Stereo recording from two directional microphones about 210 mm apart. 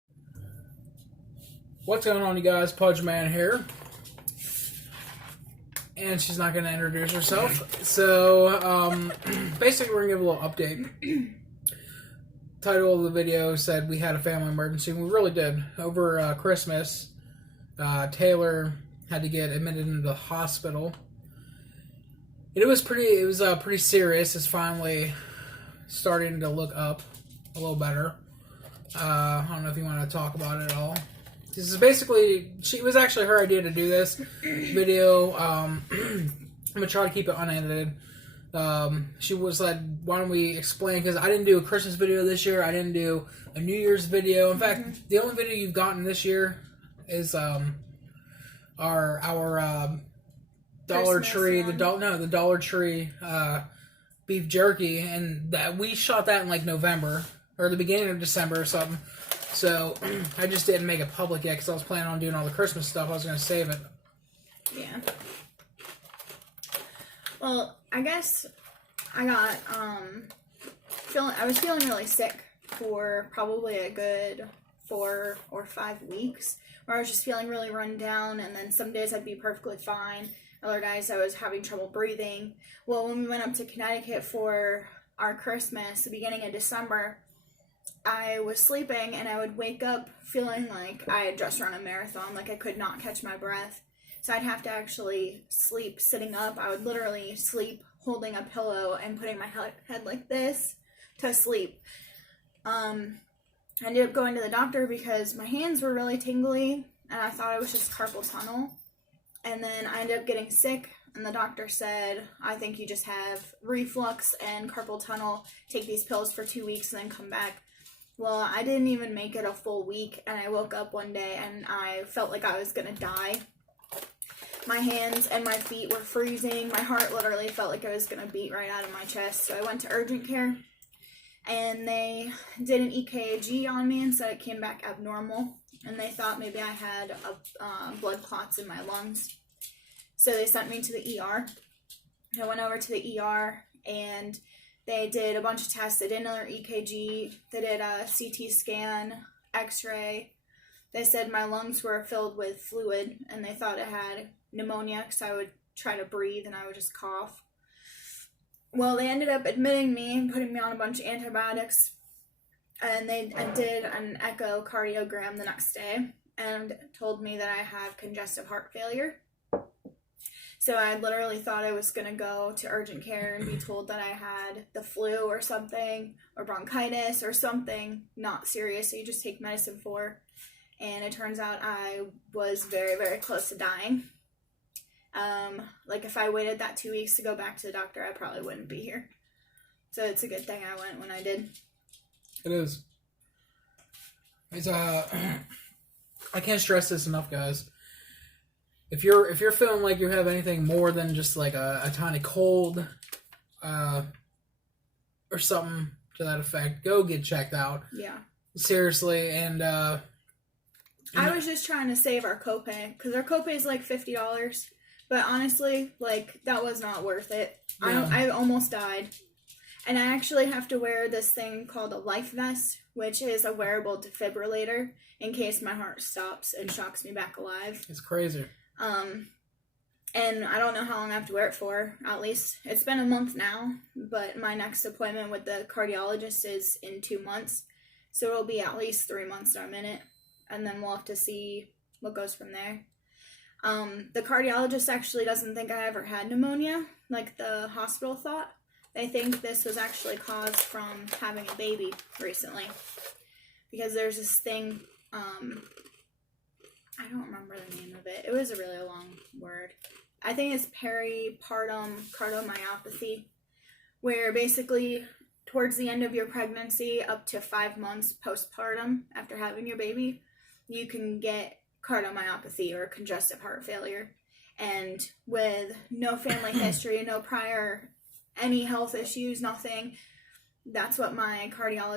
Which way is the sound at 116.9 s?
10° left (ahead or behind).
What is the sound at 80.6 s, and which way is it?
A woman's voice, 15° left (ahead or behind).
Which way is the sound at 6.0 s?
20° right (ahead or behind).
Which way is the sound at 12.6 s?
20° right (ahead or behind).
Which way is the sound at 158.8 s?
10° left (ahead or behind).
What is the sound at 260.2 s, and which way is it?
A woman's voice, 10° left (ahead or behind).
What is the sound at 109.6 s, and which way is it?
A woman's voice, 15° left (ahead or behind).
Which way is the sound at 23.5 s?
20° right (ahead or behind).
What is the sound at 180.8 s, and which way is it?
A woman's voice, 15° left (ahead or behind).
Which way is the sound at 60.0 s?
15° right (ahead or behind).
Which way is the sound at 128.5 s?
10° left (ahead or behind).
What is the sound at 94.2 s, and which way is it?
A woman's voice, 15° left (ahead or behind).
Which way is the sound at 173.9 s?
15° left (ahead or behind).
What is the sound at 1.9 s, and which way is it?
Speech, 20° right (ahead or behind).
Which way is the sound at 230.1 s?
10° left (ahead or behind).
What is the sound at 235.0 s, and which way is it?
A woman's voice, 10° left (ahead or behind).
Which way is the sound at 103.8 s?
15° left (ahead or behind).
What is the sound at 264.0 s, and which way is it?
A woman's voice, 10° left (ahead or behind).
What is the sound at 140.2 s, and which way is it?
A woman's voice, 15° left (ahead or behind).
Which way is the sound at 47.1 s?
20° right (ahead or behind).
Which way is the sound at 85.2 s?
15° left (ahead or behind).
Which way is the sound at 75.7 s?
15° left (ahead or behind).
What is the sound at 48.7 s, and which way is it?
Speech, 20° right (ahead or behind).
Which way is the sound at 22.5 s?
20° right (ahead or behind).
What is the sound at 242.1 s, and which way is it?
A woman's voice, 15° left (ahead or behind).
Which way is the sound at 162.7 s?
15° left (ahead or behind).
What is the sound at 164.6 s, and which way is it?
A woman's voice, 10° left (ahead or behind).